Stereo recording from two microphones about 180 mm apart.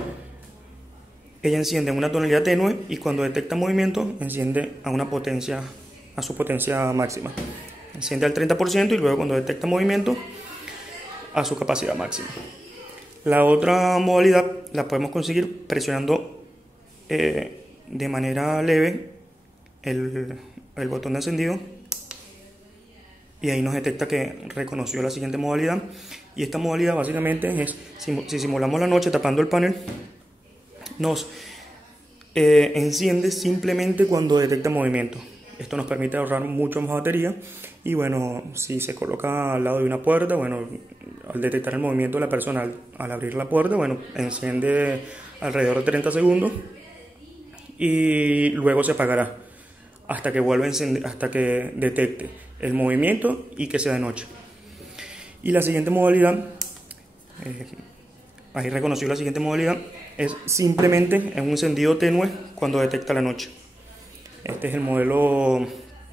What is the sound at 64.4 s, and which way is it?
Speech, 10° right (ahead or behind).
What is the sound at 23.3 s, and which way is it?
Speech, centre (ahead or behind).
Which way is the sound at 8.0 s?
Centre (ahead or behind).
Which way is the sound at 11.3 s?
5° right (ahead or behind).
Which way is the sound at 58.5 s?
Centre (ahead or behind).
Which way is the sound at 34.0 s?
20° right (ahead or behind).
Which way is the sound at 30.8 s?
Centre (ahead or behind).